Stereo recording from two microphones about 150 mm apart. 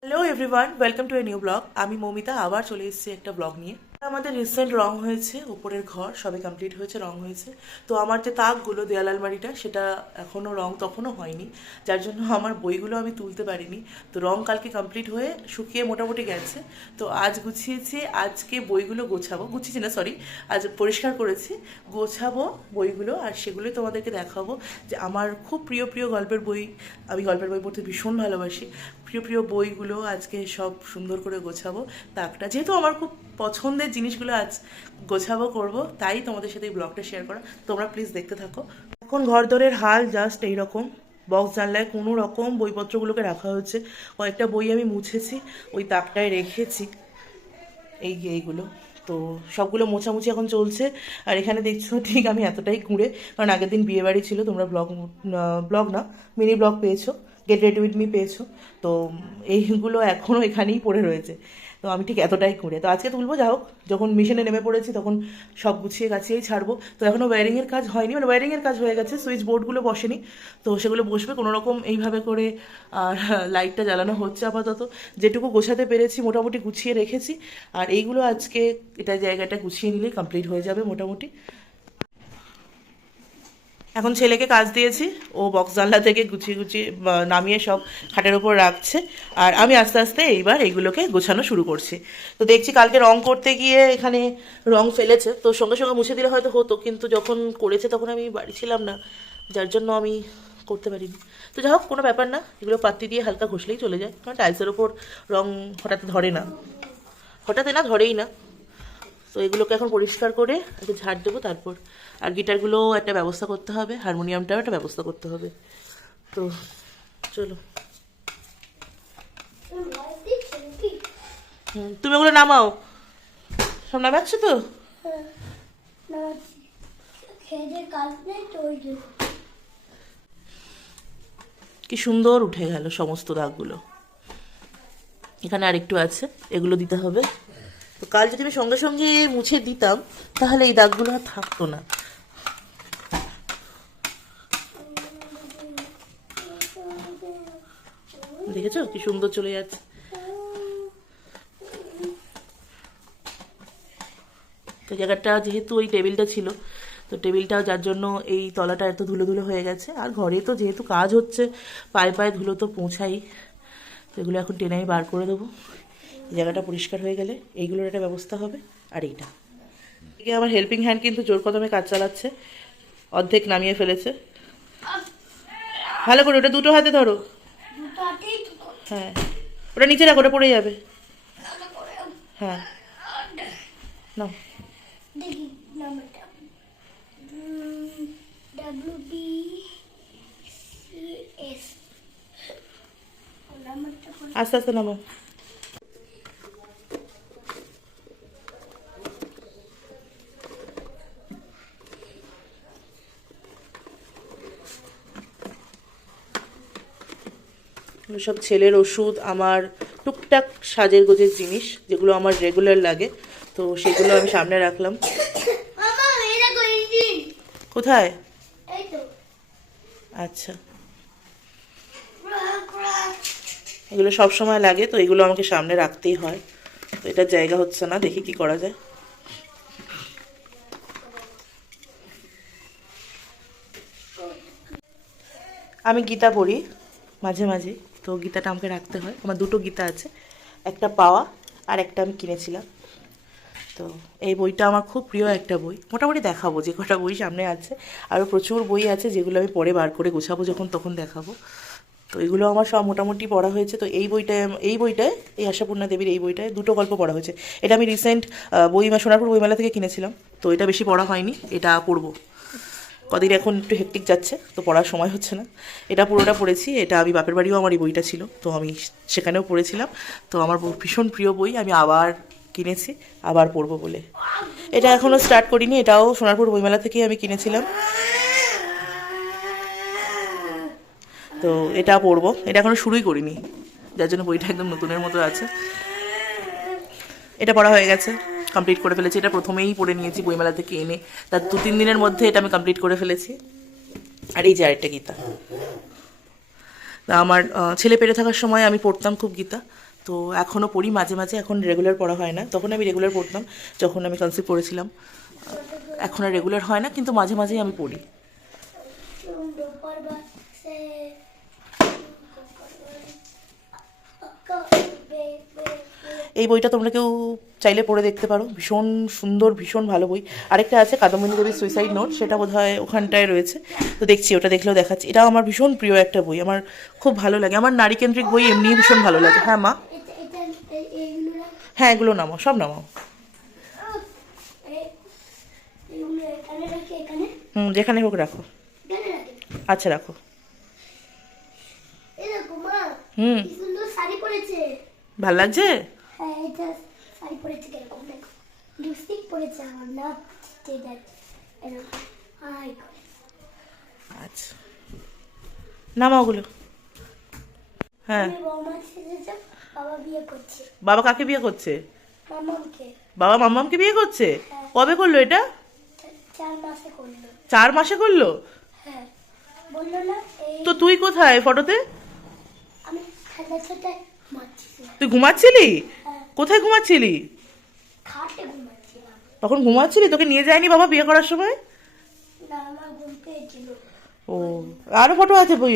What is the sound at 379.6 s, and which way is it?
A woman's voice, 35° right (ahead or behind).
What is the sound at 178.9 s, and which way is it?
Speech, 5° left (ahead or behind).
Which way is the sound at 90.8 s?
10° right (ahead or behind).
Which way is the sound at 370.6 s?
5° right (ahead or behind).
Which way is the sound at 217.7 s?
5° right (ahead or behind).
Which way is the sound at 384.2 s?
5° right (ahead or behind).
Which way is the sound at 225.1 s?
5° right (ahead or behind).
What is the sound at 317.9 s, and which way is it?
Speech, centre (ahead or behind).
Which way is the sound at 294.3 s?
15° right (ahead or behind).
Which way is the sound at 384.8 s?
25° right (ahead or behind).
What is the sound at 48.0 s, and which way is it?
Speech, 5° right (ahead or behind).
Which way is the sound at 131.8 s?
Centre (ahead or behind).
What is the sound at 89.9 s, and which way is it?
Speech, 10° right (ahead or behind).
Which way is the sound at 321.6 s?
30° right (ahead or behind).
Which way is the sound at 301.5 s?
20° right (ahead or behind).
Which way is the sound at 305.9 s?
5° left (ahead or behind).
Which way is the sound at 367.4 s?
Centre (ahead or behind).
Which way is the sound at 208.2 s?
Centre (ahead or behind).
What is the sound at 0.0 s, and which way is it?
Speech, 5° right (ahead or behind).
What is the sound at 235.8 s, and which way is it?
Speech, 5° right (ahead or behind).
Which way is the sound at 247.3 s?
15° right (ahead or behind).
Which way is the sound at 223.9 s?
20° right (ahead or behind).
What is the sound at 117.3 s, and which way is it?
Speech, 10° left (ahead or behind).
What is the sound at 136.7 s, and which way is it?
Speech, 15° left (ahead or behind).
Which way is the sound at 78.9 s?
15° right (ahead or behind).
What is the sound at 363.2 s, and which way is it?
A woman's voice, centre (ahead or behind).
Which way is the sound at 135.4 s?
5° right (ahead or behind).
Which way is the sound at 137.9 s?
20° left (ahead or behind).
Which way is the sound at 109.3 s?
5° left (ahead or behind).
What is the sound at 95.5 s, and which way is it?
Speech, centre (ahead or behind).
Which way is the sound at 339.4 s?
10° right (ahead or behind).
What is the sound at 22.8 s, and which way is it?
Speech, 10° right (ahead or behind).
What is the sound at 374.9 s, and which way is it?
A woman's voice, 5° right (ahead or behind).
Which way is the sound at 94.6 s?
25° right (ahead or behind).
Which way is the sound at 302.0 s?
5° right (ahead or behind).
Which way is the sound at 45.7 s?
5° right (ahead or behind).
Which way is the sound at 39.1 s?
20° right (ahead or behind).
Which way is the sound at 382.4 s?
15° right (ahead or behind).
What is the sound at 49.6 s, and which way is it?
A woman's voice, 10° right (ahead or behind).